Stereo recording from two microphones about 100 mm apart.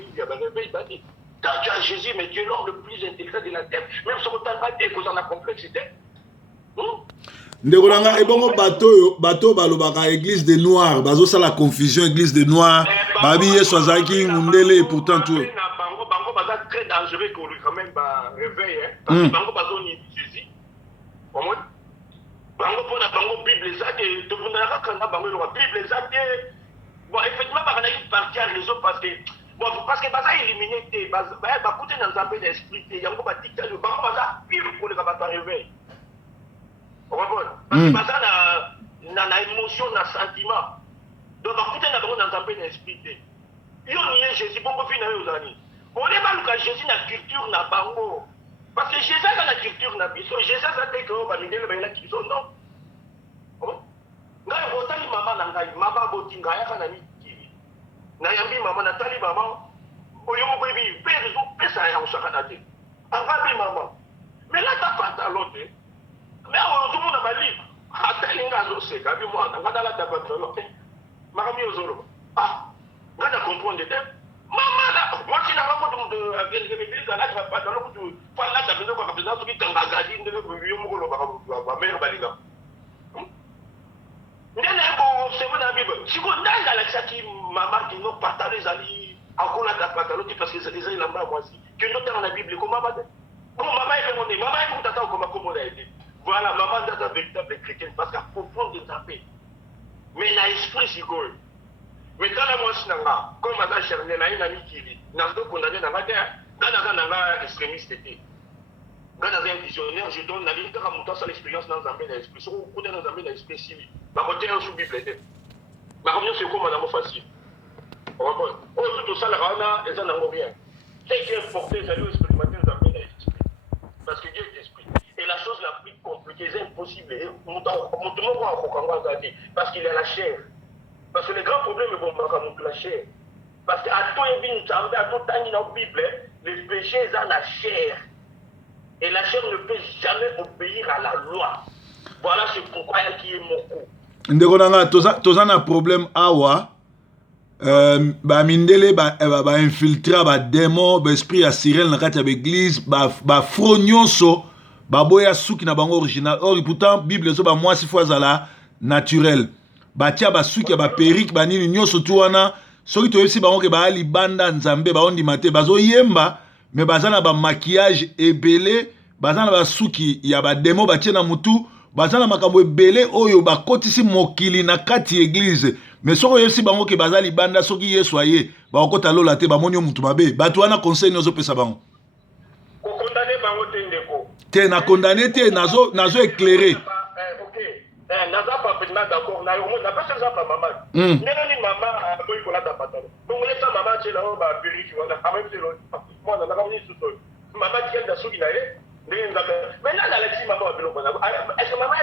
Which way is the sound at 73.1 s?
30° left (ahead or behind).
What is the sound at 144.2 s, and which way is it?
A man's voice, 10° left (ahead or behind).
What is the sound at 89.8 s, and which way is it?
Radio, 30° left (ahead or behind).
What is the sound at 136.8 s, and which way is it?
Speech, 20° left (ahead or behind).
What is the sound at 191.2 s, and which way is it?
A man's voice, 10° left (ahead or behind).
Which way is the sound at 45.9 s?
20° left (ahead or behind).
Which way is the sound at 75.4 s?
30° left (ahead or behind).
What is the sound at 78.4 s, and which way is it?
A man's voice, 30° left (ahead or behind).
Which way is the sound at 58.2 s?
30° left (ahead or behind).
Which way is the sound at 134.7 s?
25° left (ahead or behind).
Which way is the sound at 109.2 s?
25° left (ahead or behind).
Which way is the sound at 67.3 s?
20° left (ahead or behind).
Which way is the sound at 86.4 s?
30° left (ahead or behind).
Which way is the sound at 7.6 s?
20° left (ahead or behind).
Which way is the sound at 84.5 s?
30° left (ahead or behind).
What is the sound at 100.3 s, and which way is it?
A man's voice, 25° left (ahead or behind).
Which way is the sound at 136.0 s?
45° left (ahead or behind).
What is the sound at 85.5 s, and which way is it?
Speech, 20° left (ahead or behind).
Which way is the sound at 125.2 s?
15° left (ahead or behind).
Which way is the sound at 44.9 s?
20° left (ahead or behind).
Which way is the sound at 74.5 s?
30° left (ahead or behind).